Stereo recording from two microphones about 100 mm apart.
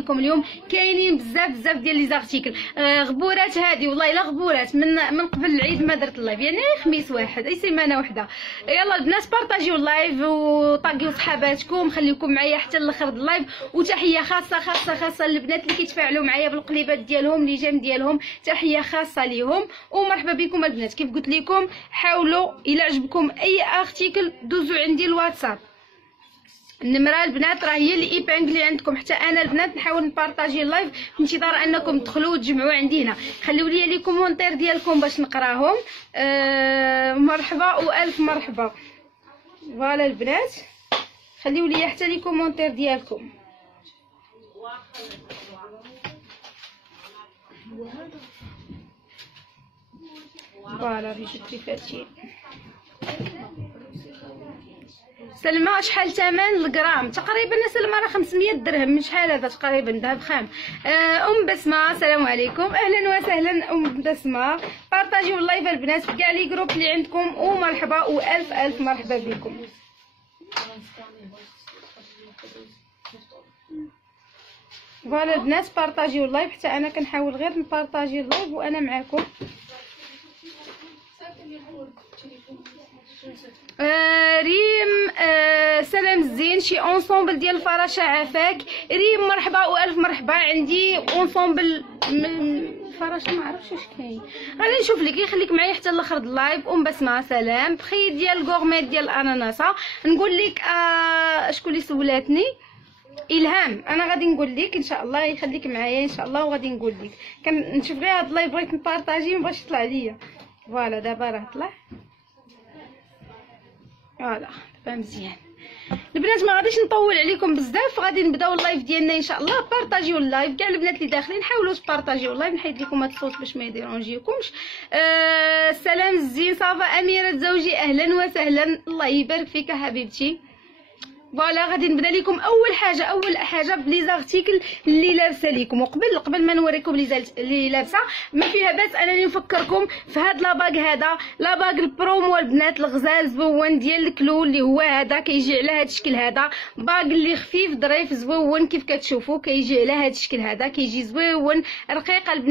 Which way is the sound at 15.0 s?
Centre (ahead or behind).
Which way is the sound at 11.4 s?
55° left (ahead or behind).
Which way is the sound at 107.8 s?
Centre (ahead or behind).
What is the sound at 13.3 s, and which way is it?
A woman's voice, 55° left (ahead or behind).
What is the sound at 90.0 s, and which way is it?
A woman's voice, 50° left (ahead or behind).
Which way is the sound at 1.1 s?
Centre (ahead or behind).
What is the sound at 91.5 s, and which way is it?
A woman's voice, centre (ahead or behind).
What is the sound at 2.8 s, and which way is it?
A woman's voice, centre (ahead or behind).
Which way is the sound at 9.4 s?
Centre (ahead or behind).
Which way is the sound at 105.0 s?
Centre (ahead or behind).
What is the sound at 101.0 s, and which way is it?
A woman's voice, centre (ahead or behind).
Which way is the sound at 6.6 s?
50° left (ahead or behind).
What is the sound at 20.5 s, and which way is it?
A woman's voice, centre (ahead or behind).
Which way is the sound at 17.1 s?
40° left (ahead or behind).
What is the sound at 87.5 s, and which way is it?
A woman's voice, centre (ahead or behind).